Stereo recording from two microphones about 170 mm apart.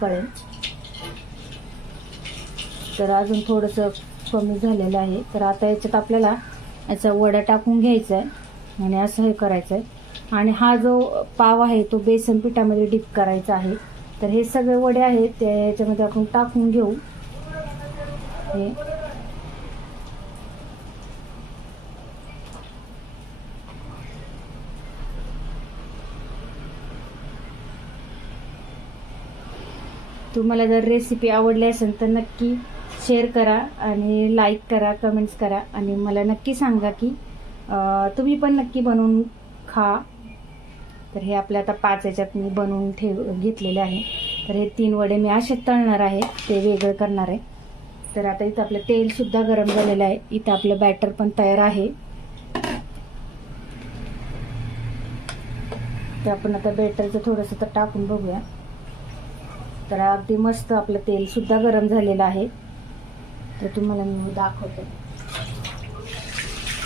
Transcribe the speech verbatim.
कळेल. तर अजून थोडंसं कमी झालेलं आहे. तर आता याच्यात आपल्याला याचा वडा टाकून घ्यायचा आहे आणि असं हे करायचं आहे. आणि हा जो पाव आहे तो बेसन पिठामध्ये डिप करायचा आहे. तर हे सगळे वडे आहेत ते याच्यामध्ये आपण टाकून घेऊ. हे तुम्हाला जर रेसिपी आवडली असेल तर नक्की शेअर करा आणि लाईक करा, कमेंट्स करा आणि मला नक्की सांगा की तुम्ही पण नक्की बनवून खा. तर हे आपल्या आता पाच याच्यात मी बनवून ठेव घेतलेले आहे. तर हे तीन वडे मी असे तळणार आहे, ते वेगळं करणार आहे. तर आता इथं आपलं तेलसुद्धा गरम झालेलं आहे. इथं आपलं बॅटर पण तयार आहे. तर आपण आता बॅटरचं थोडंसं तर टाकून बघूया. तर अगदी मस्त आपलं तेलसुद्धा गरम झालेलं आहे. तर तुम्हाला मी दाखवते.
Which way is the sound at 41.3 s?
25° right (ahead or behind).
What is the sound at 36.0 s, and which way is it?
A woman's voice, 25° right (ahead or behind).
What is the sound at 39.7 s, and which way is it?
A woman's voice, 45° right (ahead or behind).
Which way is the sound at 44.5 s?
20° right (ahead or behind).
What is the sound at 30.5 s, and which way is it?
A woman's voice, 25° right (ahead or behind).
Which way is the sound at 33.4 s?
35° right (ahead or behind).